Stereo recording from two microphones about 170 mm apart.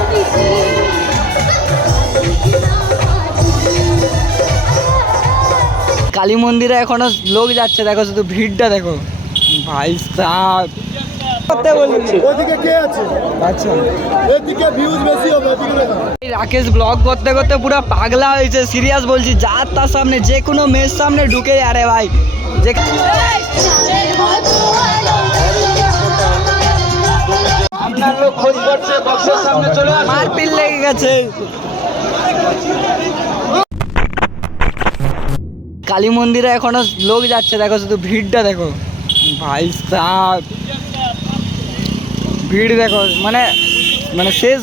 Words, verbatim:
কালী মন্দিরে এখনো লোক যাচ্ছে, দেখো শুধু ভিড়টা দেখো ভাই সাহেব। রাকেশ ব্লগ করতে করতে পুরো পাগলা হয়েছে, সিরিয়াস বলছি। যার তার সামনে যে কোনো মেয়ের সামনে ঢুকে আরে ভাই যে মারপিট লেগে গেছে। কালী মন্দিরে এখনো লোক যাচ্ছে, দেখো শুধু ভিড়টা দেখো ভাই সাহেব, ভিড় দেখো মানে মানে শেষ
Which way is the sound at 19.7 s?
35° right (ahead or behind).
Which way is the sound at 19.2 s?
15° right (ahead or behind).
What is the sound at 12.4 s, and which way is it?
Speech, 20° left (ahead or behind).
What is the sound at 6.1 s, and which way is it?
A man's voice, 20° right (ahead or behind).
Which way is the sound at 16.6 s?
5° right (ahead or behind).